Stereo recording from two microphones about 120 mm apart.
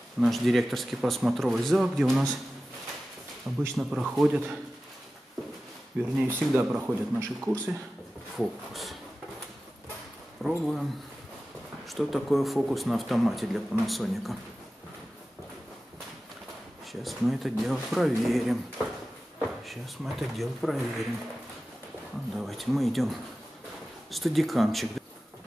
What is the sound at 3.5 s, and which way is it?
Speech, 5° right (ahead or behind).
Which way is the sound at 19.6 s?
Centre (ahead or behind).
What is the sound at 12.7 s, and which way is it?
Speech, centre (ahead or behind).